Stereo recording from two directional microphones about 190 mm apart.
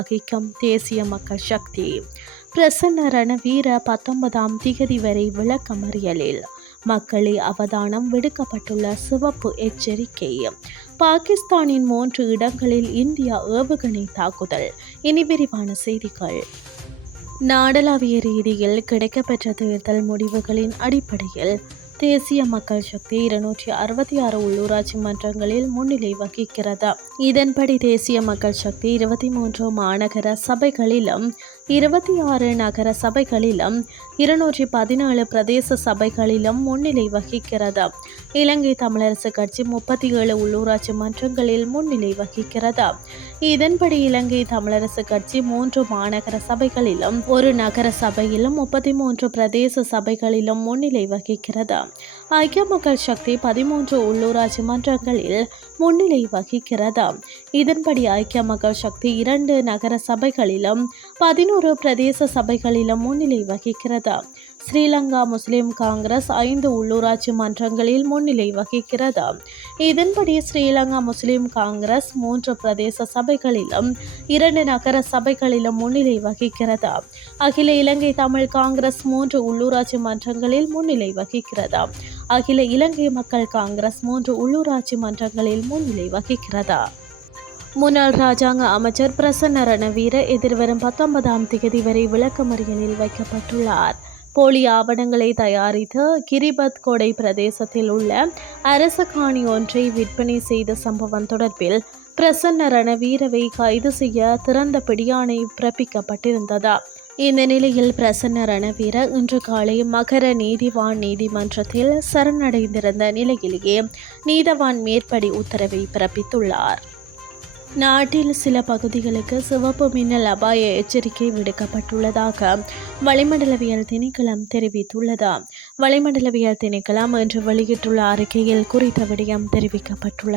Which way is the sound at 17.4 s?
45° right (ahead or behind).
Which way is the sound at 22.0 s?
35° right (ahead or behind).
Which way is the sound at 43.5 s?
35° right (ahead or behind).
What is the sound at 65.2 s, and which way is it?
A woman's voice, 30° right (ahead or behind).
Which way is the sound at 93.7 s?
40° right (ahead or behind).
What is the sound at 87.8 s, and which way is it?
A woman's voice, 50° right (ahead or behind).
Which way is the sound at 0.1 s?
45° right (ahead or behind).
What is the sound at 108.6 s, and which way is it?
Speech, 40° right (ahead or behind).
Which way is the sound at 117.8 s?
40° right (ahead or behind).